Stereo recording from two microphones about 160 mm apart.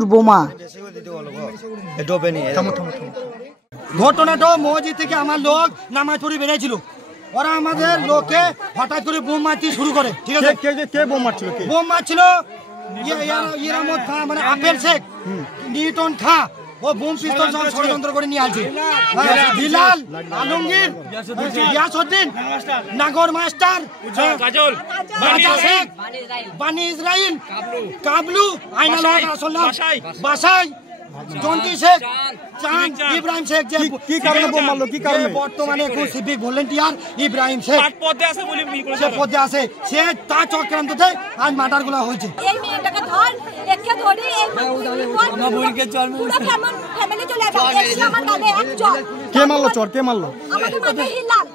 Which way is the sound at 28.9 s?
60° right (ahead or behind).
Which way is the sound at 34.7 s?
10° right (ahead or behind).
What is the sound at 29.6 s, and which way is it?
A man's voice, 60° right (ahead or behind).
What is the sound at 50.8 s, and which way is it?
A man's voice, 35° right (ahead or behind).